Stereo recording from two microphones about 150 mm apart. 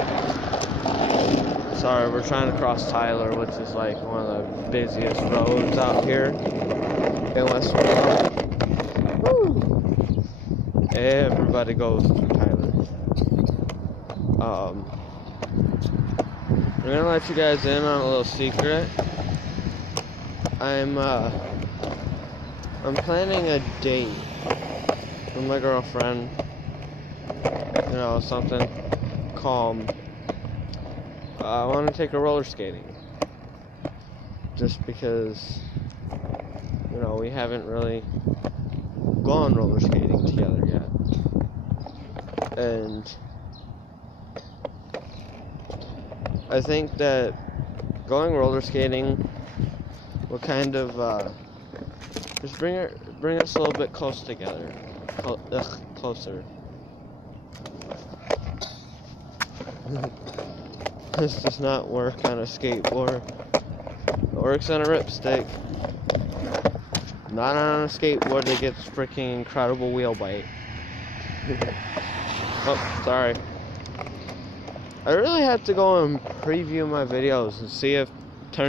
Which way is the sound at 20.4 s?
20° left (ahead or behind).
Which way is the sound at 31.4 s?
15° left (ahead or behind).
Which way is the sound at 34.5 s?
15° left (ahead or behind).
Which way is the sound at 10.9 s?
15° left (ahead or behind).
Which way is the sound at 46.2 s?
15° left (ahead or behind).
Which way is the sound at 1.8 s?
5° left (ahead or behind).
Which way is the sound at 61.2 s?
15° left (ahead or behind).